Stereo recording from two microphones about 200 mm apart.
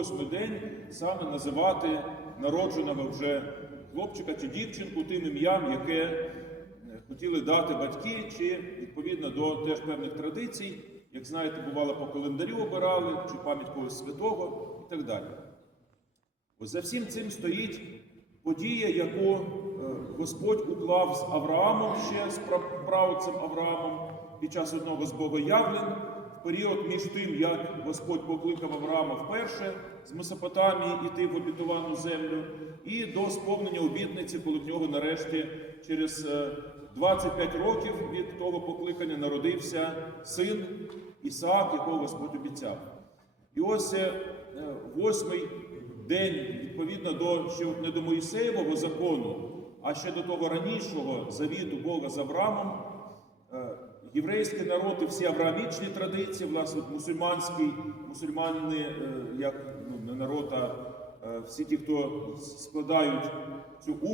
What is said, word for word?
восьмий день саме називати народженого вже хлопчика чи дівчинку тим ім'ям, яке хотіли дати батьки, чи відповідно до теж певних традицій, як знаєте, бувало по календарю обирали, чи пам'ять когось святого і так далі. Ось за всім цим стоїть подія, яку Господь уклав з Авраамом ще, з праотцем Авраамом, під час одного з богоявлень, в період між тим, як Господь покликав Авраама вперше з Месопотамії іти в обітовану землю, і до сповнення обітниці, коли в нього нарешті через двадцять п'ять років від того покликання народився син Ісаак, якого Господь обіцяв. І ось восьмий день, відповідно до, ще не до Моїсеєвого закону, а ще до того ранішого завіту Бога з Авраамом, єврейський народ і всі авраамічні традиції, власне, мусульманський, мусульмани, як ну, не народ, а всі ті, хто складають цю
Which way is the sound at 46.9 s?
15° left (ahead or behind).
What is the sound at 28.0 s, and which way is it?
A man's voice, 15° left (ahead or behind).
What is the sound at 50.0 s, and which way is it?
A man's voice, 15° left (ahead or behind).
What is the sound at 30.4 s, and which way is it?
Mantra, 20° left (ahead or behind).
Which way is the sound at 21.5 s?
15° left (ahead or behind).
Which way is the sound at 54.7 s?
15° left (ahead or behind).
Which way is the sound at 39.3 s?
20° left (ahead or behind).